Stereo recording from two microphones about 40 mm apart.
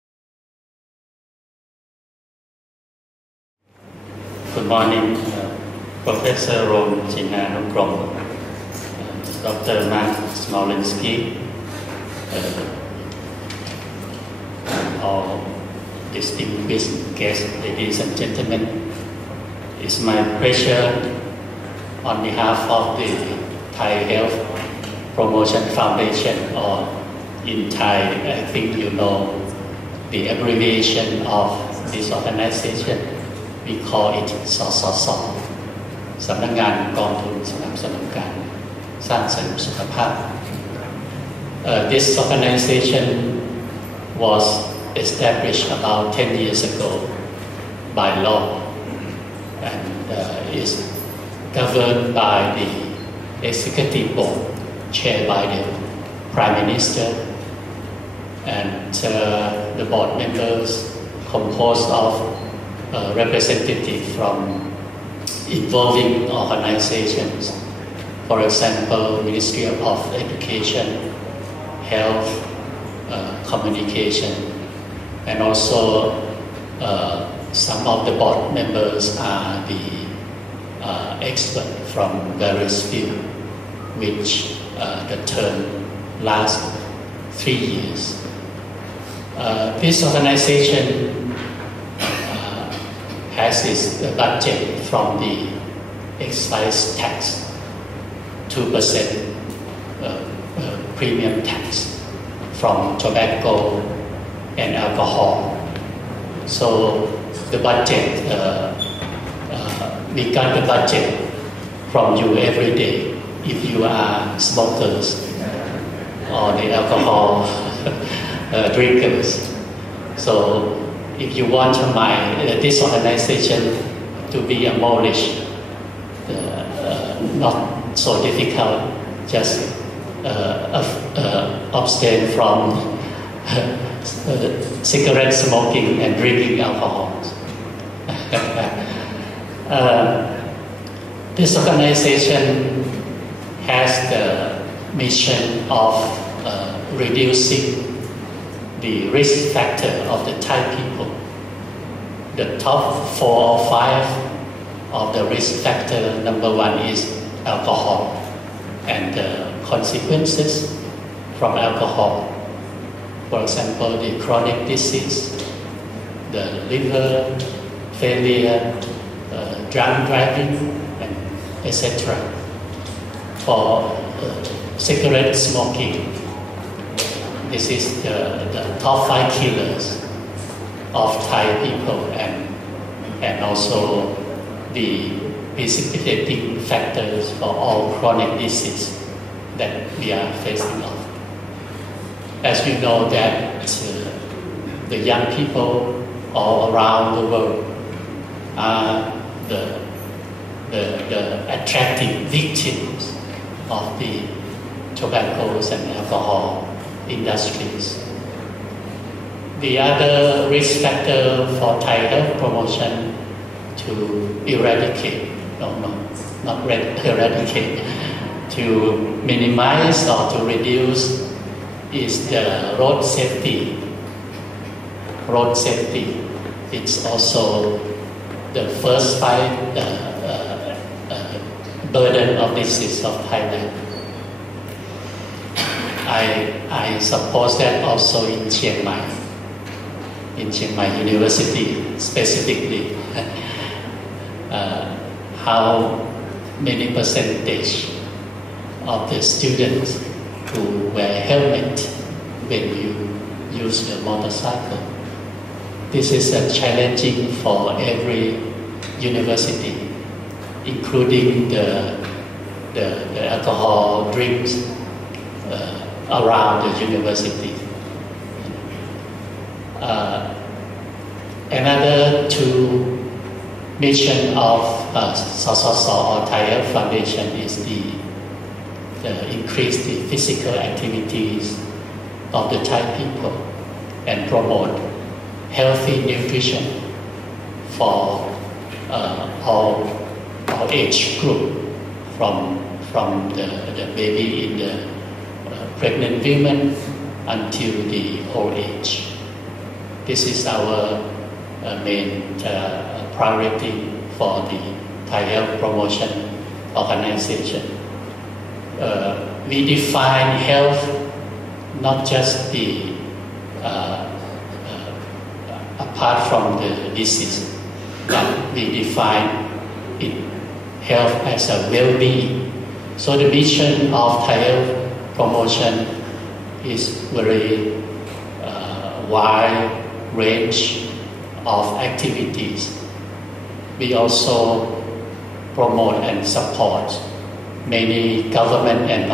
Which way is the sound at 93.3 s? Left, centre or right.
Left.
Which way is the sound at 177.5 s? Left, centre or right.
Centre.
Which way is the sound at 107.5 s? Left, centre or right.
Left.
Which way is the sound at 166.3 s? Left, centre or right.
Centre.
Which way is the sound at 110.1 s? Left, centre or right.
Centre.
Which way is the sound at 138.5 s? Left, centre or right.
Centre.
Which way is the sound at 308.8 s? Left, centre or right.
Centre.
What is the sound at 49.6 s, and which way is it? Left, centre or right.
A man's voice, centre.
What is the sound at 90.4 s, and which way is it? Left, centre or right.
A man's voice, centre.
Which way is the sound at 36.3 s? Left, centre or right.
Centre.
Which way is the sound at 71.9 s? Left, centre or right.
Centre.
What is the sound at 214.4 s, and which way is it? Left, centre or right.
A man's voice, centre.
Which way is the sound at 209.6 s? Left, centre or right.
Centre.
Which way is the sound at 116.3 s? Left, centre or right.
Centre.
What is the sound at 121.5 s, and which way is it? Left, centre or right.
A man's voice, centre.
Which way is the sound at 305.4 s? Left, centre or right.
Centre.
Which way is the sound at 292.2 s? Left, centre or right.
Centre.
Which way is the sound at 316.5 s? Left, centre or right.
Left.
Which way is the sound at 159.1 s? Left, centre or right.
Centre.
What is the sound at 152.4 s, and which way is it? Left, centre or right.
A man's voice, centre.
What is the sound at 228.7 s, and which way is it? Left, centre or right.
A man's voice, left.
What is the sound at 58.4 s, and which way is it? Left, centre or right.
A man's voice, left.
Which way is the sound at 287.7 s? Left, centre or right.
Centre.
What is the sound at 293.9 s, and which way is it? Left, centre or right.
A man's voice, left.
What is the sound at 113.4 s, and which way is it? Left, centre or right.
Speech, centre.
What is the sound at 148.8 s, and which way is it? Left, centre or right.
Speech, centre.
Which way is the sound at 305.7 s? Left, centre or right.
Left.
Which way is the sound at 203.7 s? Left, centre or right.
Left.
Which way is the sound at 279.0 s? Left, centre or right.
Centre.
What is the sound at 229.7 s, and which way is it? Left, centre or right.
Music, left.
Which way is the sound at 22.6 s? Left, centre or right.
Centre.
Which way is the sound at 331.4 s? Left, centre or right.
Left.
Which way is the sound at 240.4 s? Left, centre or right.
Centre.